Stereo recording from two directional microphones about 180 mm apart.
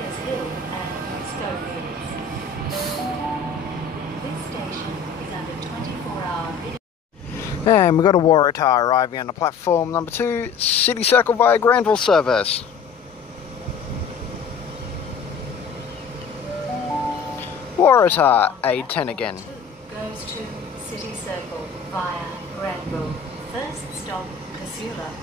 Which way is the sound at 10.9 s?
35° left (ahead or behind).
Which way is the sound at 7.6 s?
20° left (ahead or behind).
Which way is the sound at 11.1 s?
10° left (ahead or behind).